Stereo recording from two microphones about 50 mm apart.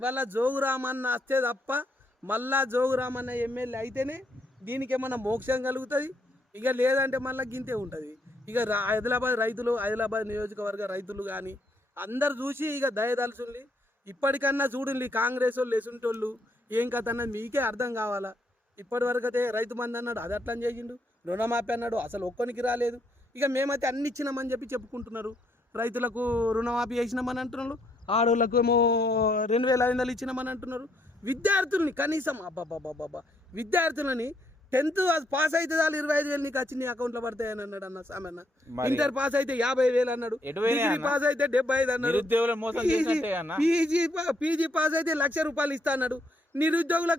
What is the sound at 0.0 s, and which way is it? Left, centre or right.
Speech, right.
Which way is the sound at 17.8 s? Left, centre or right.
Right.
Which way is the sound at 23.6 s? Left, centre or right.
Right.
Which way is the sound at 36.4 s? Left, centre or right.
Right.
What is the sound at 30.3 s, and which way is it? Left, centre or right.
A man's voice, right.